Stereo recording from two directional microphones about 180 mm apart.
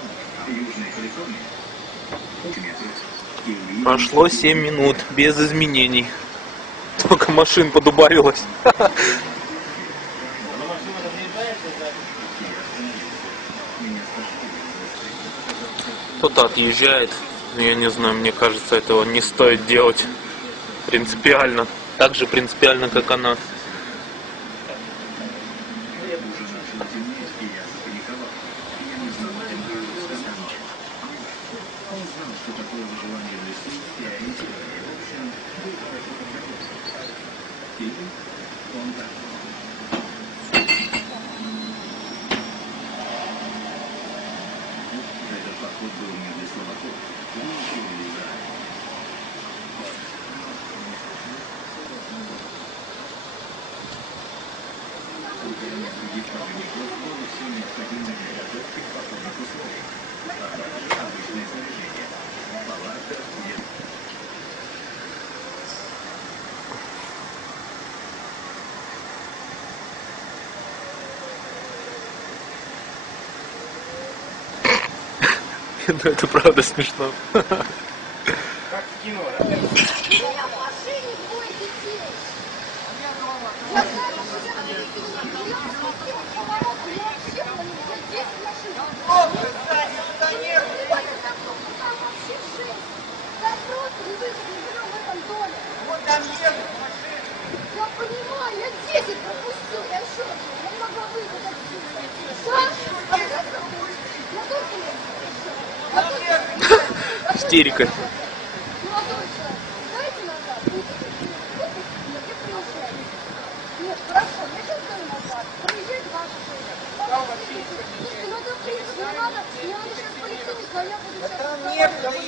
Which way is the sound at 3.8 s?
5° left (ahead or behind).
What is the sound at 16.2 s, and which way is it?
Speech, 20° left (ahead or behind).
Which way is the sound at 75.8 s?
Centre (ahead or behind).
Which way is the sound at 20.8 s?
5° left (ahead or behind).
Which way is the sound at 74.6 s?
Centre (ahead or behind).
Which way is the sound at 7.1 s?
10° left (ahead or behind).